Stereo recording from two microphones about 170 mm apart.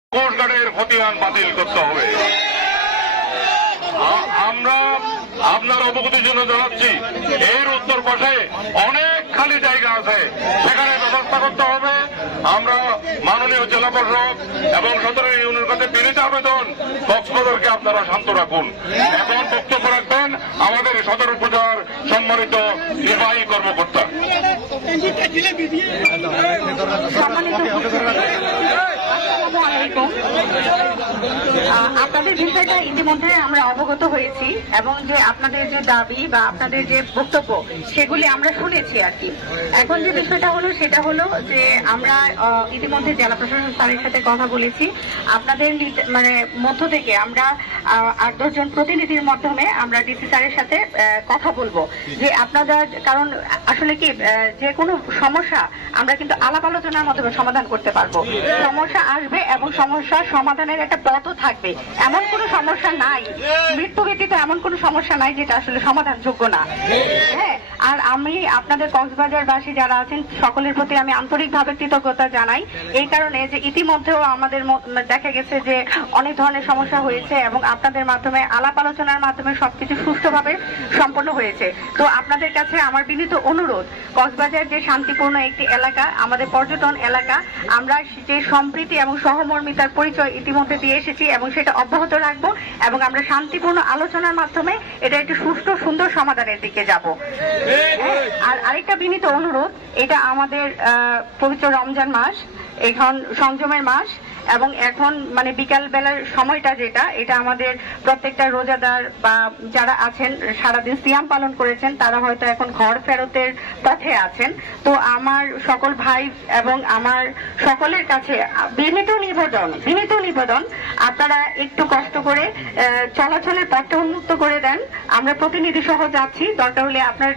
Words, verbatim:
কোর্টগার্ডের প্রতিদান বাতিল করতে হবে। আমরা আপনার অবগতির জন্য জানাচ্ছি, এর উত্তর পাশে অনেক খালি জায়গা আছে, সেখানে ব্যবস্থা করতে হবে। আমরা মাননীয় জেলা প্রশাসক এবং সদর ইউনিয়নের কাছে বিনীত আবেদন, কক্সবাজারকে আপনারা শান্ত রাখুন। এখন বক্তব্য রাখবেন আমাদের সদর উপজেলার সম্মানিত নির্বাহী কর্মকর্তা। আপনাদের বিষয়টা ইতিমধ্যে আমরা অবগত হয়েছি এবং যে আপনাদের যে দাবি বা আপনাদের যে বক্তব্য সেগুলি আমরা শুনেছি আর কি। এখন যে বিষয়টা হলো সেটা হলো যে আমরা ইতিমধ্যে জেলা প্রশাসন স্যারের সাথে কথা বলেছি। আপনাদের মানে মধ্য থেকে আমরা আট দশজন প্রতিনিধির মাধ্যমে আমরা ডিসি স্যারের সাথে কথা বলবো যে আপনাদের, কারণ আসলে কি যে কোনো সমস্যা আমরা কিন্তু আলাপ আলোচনার মাধ্যমে সমাধান করতে পারবো। সমস্যা আসবে এবং সমস্যার সমাধানের একটা পথও থাকবে। এমন কোনো সমস্যা নাই, মৃত্যু ব্যতীত এমন কোনো সমস্যা নাই যেটা আসলে সমাধানযোগ্য না। হ্যাঁ, আর আমি আপনাদের কক্সবাজারবাসী যারা আছেন সকলের প্রতি আমি আন্তরিকভাবে কৃতজ্ঞতা জানাই, এই কারণে যে ইতিমধ্যেও আমাদের দেখা গেছে যে অনেক ধরনের সমস্যা হয়েছে এবং আপনাদের মাধ্যমে আলাপ আলোচনার মাধ্যমে সবকিছু সুষ্ঠুভাবে সম্পন্ন হয়েছে। তো আপনাদের কাছে আমার বিনীত অনুরোধ, কক্সবাজার যে শান্তিপূর্ণ একটি এলাকা, আমাদের পর্যটন এলাকা, আমরা যে সম্প্রীতি এবং সহমর্মিতার পরিচয় ইতিমধ্যে দিয়ে এসেছি এবং সেটা অব্যাহত রাখবো এবং আমরা শান্তিপূর্ণ আলোচনার মাধ্যমে এটা একটি সুষ্ঠু সুন্দর সমাধানের দিকে যাব। আর আরেকটা বিনীত অনুরোধ, এটা আমাদের পবিত্র রমজান মাস, এখন সংযমের মাস এবং এখন মানে বিকাল বেলার সময়টা যেটা, এটা আমাদের প্রত্যেকটা রোজাদার বা যারা আছেন সারাদিন সিয়াম পালন করেছেন তারা হয়তো এখন ঘর ফেরতের পথে আছেন। তো আমার সকল ভাই এবং আমার সকলের কাছে বিনীত নিবেদন বিনীত নিবেদন আপনারা একটু কষ্ট করে চলাচলের পথটা উন্মুক্ত করে দেন। আমরা প্রতিনিধি সহ যাচ্ছি, দরকার হলে আপনার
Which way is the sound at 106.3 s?
20° right (ahead or behind).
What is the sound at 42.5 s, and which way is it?
A woman's voice, 25° right (ahead or behind).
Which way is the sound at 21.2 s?
25° right (ahead or behind).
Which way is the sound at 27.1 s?
30° right (ahead or behind).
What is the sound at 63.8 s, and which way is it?
A man's voice, 25° right (ahead or behind).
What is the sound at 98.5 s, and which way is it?
Speech, 20° right (ahead or behind).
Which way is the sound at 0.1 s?
25° right (ahead or behind).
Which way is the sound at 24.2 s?
60° left (ahead or behind).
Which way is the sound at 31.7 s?
25° right (ahead or behind).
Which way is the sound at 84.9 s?
20° right (ahead or behind).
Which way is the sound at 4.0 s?
25° right (ahead or behind).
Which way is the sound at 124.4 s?
25° right (ahead or behind).